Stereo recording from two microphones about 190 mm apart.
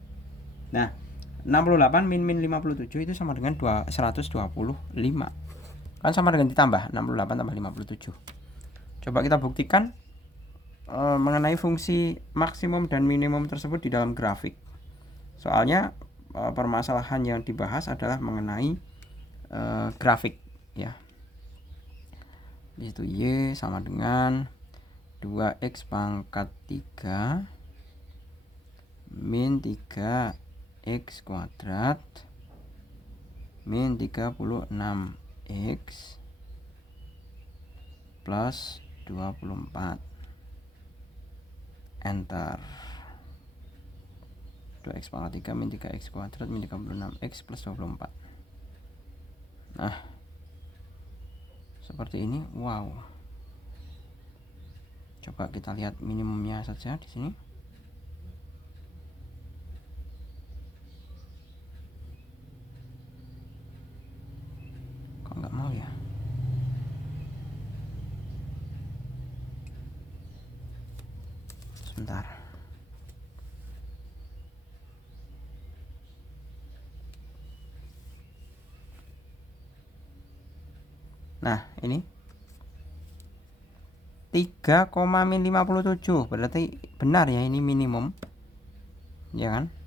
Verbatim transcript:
Nah, enam puluh delapan min min lima puluh tujuh itu sama dengan seratus dua puluh lima. Kan sama dengan ditambah enam puluh delapan tambah lima puluh tujuh. Coba kita buktikan e, mengenai fungsi maksimum dan minimum tersebut di dalam grafik. Soalnya e, permasalahan yang dibahas adalah mengenai e, grafik ya. Di situ Y sama dengan dua X pangkat tiga min tiga X kuadrat min tiga puluh enam X plus dua puluh empat. Enter. dua X pangkat tiga min tiga X kuadrat min tiga puluh enam X plus dua puluh empat. Nah, seperti ini. Wow. Coba kita lihat minimumnya saja di sini. Kok nggak mau ya? Sebentar. Nah, ini tiga, min lima puluh tujuh berarti benar ya, ini minimum ya kan.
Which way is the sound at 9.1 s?
20° left (ahead or behind).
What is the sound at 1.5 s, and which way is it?
Speech, 45° left (ahead or behind).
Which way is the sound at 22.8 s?
20° left (ahead or behind).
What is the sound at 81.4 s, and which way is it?
Speech, 15° left (ahead or behind).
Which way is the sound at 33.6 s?
20° left (ahead or behind).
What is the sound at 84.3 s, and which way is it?
Speech, 20° left (ahead or behind).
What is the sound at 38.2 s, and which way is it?
Speech, 20° left (ahead or behind).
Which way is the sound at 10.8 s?
20° left (ahead or behind).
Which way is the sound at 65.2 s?
25° left (ahead or behind).